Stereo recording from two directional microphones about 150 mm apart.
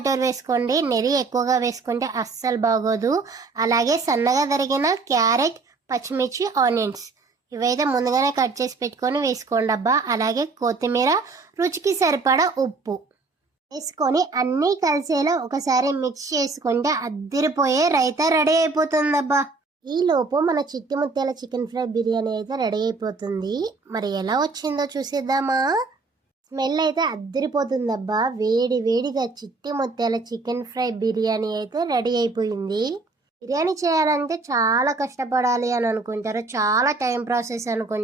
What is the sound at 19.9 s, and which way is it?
A child's voice, 30° right (ahead or behind).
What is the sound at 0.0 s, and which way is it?
A child's voice, 20° right (ahead or behind).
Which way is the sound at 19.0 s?
15° right (ahead or behind).